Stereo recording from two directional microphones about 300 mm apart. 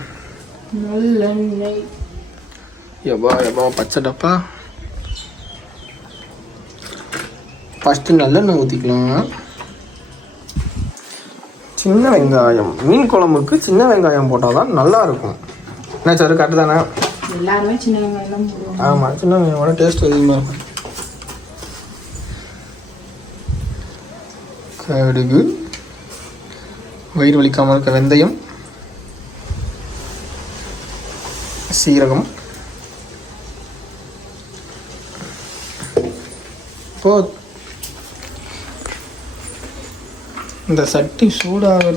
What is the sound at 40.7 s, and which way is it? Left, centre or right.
Speech, centre.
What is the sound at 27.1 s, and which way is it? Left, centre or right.
Speech, centre.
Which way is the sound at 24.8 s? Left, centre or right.
Centre.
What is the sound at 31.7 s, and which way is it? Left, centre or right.
Speech, centre.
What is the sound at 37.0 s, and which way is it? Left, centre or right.
Speech, centre.